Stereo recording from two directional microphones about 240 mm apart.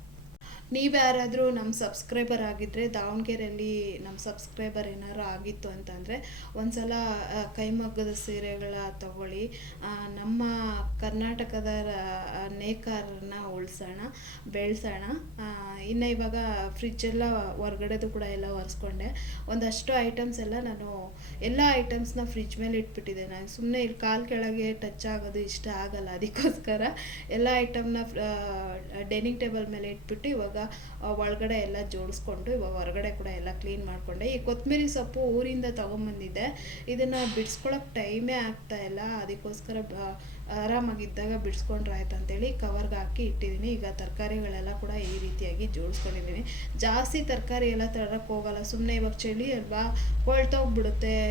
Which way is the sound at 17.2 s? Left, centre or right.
Right.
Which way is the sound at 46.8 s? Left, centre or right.
Right.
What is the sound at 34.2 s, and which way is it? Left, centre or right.
A woman's voice, right.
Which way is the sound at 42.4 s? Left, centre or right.
Right.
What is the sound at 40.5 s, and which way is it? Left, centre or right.
A woman's voice, right.